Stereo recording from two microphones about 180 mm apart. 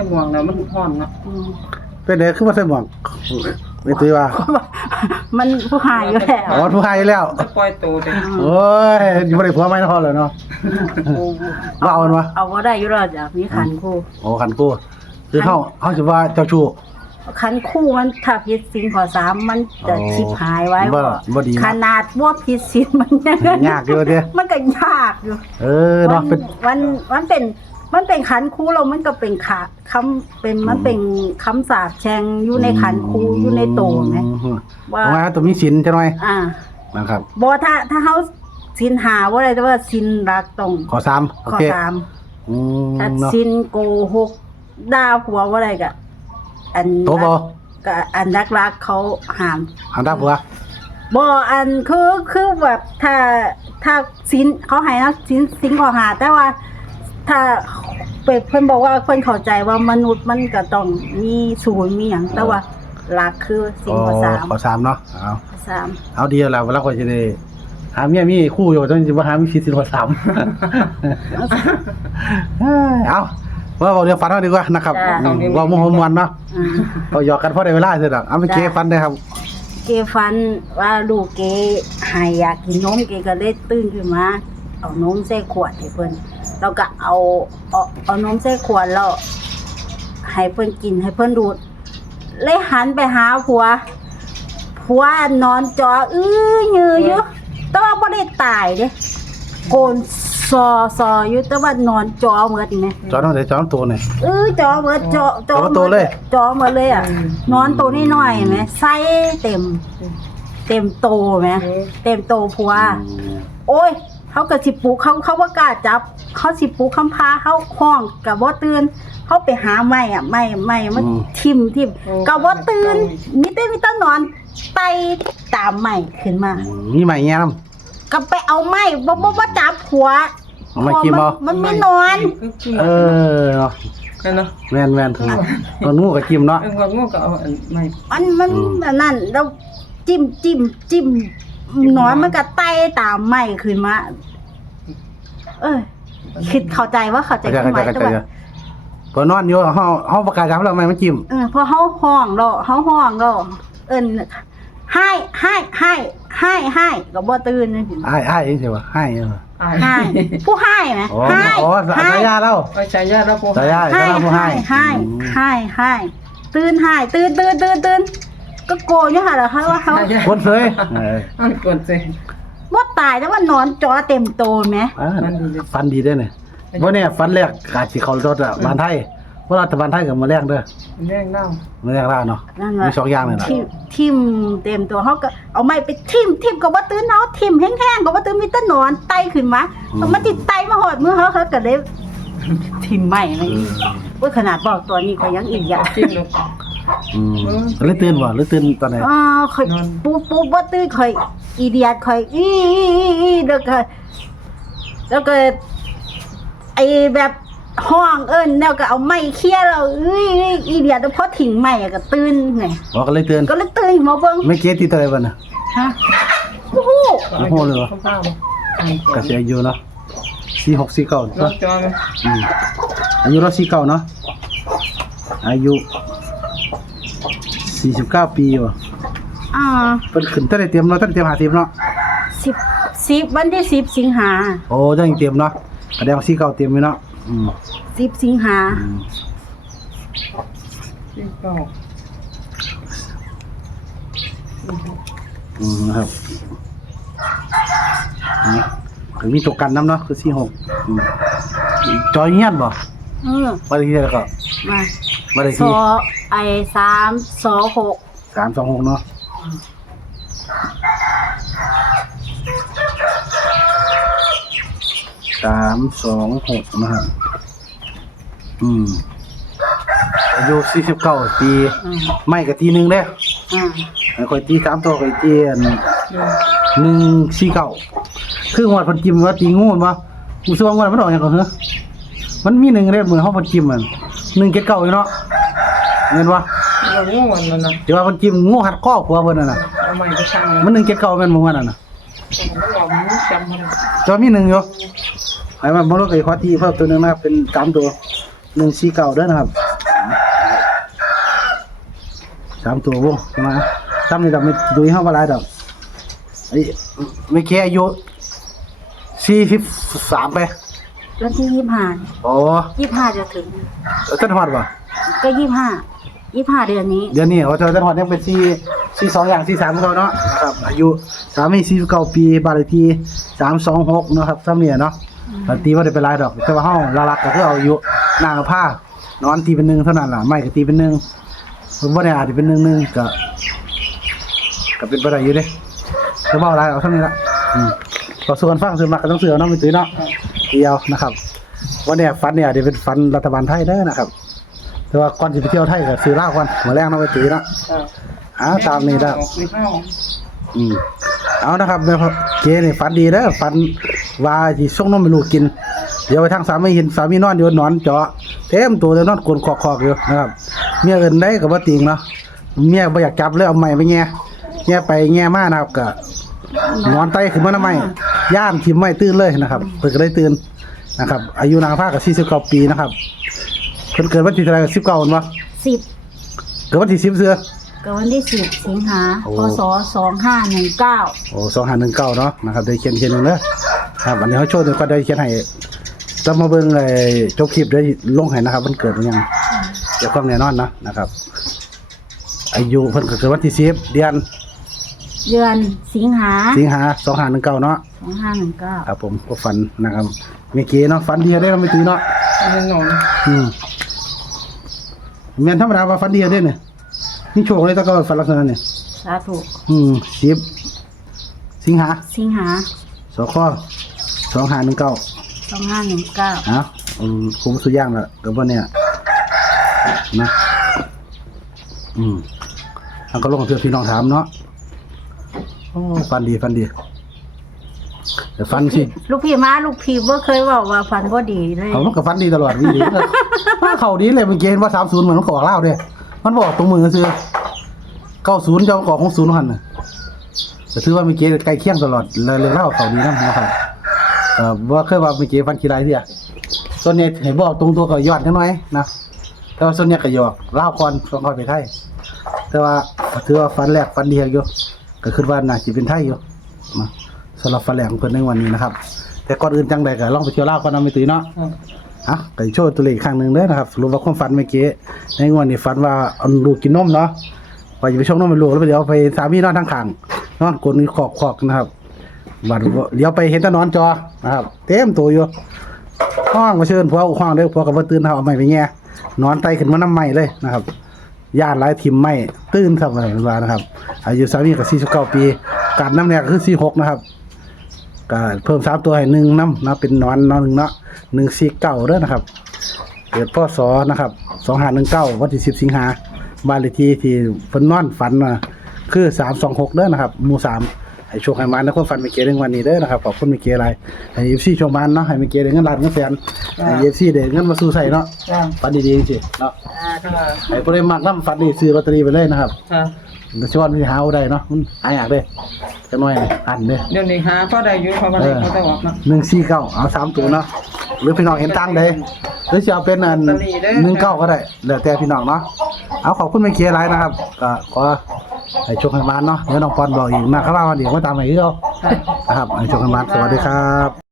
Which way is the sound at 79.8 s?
10° left (ahead or behind).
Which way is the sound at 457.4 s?
25° left (ahead or behind).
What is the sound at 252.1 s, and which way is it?
Speech, 5° left (ahead or behind).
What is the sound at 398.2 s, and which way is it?
Speech, 20° right (ahead or behind).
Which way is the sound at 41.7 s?
10° left (ahead or behind).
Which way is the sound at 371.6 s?
10° left (ahead or behind).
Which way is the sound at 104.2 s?
10° left (ahead or behind).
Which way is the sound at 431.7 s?
25° left (ahead or behind).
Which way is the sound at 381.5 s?
10° left (ahead or behind).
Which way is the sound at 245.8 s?
10° left (ahead or behind).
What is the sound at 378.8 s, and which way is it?
Speech, 20° right (ahead or behind).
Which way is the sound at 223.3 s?
15° left (ahead or behind).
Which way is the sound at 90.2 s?
10° left (ahead or behind).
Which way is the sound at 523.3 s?
70° left (ahead or behind).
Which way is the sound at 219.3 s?
10° left (ahead or behind).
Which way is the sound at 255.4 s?
5° left (ahead or behind).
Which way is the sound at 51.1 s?
5° left (ahead or behind).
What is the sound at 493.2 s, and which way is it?
Speech, 10° left (ahead or behind).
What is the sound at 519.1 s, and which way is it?
A man's voice, 15° left (ahead or behind).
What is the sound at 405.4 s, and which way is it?
Speech, 20° left (ahead or behind).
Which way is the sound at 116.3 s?
10° left (ahead or behind).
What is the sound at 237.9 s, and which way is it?
A woman's voice, 5° left (ahead or behind).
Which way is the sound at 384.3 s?
10° left (ahead or behind).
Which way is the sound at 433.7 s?
25° left (ahead or behind).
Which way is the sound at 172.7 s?
Centre (ahead or behind).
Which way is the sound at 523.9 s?
20° left (ahead or behind).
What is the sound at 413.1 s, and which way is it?
Speech, 20° left (ahead or behind).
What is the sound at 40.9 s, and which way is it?
Speech, 5° right (ahead or behind).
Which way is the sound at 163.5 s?
10° left (ahead or behind).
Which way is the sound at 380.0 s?
15° right (ahead or behind).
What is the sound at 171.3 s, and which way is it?
Speech, 75° left (ahead or behind).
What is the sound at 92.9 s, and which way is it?
A woman's voice, 10° left (ahead or behind).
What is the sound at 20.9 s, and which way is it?
Speech, centre (ahead or behind).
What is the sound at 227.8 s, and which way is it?
Speech, 15° left (ahead or behind).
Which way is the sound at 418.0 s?
15° left (ahead or behind).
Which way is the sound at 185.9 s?
5° left (ahead or behind).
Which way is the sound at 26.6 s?
10° left (ahead or behind).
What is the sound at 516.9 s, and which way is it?
Speech, 70° left (ahead or behind).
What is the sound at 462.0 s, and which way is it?
Speech, 25° left (ahead or behind).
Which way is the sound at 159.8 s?
Centre (ahead or behind).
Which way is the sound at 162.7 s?
75° left (ahead or behind).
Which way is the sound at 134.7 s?
10° left (ahead or behind).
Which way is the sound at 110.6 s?
10° left (ahead or behind).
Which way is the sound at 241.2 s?
75° left (ahead or behind).